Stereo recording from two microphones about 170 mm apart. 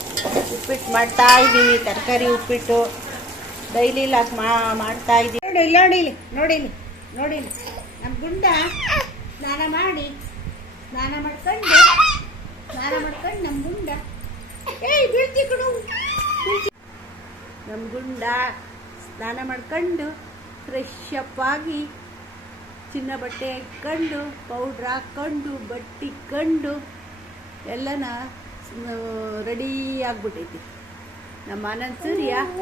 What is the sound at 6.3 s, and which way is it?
Speech, 55° left (ahead or behind).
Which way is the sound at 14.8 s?
55° left (ahead or behind).